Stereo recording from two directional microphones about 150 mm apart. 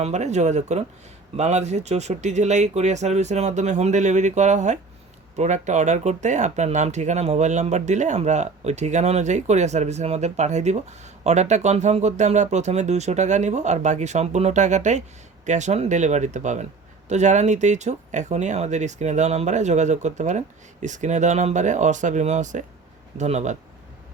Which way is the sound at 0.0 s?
50° right (ahead or behind).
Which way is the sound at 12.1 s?
50° right (ahead or behind).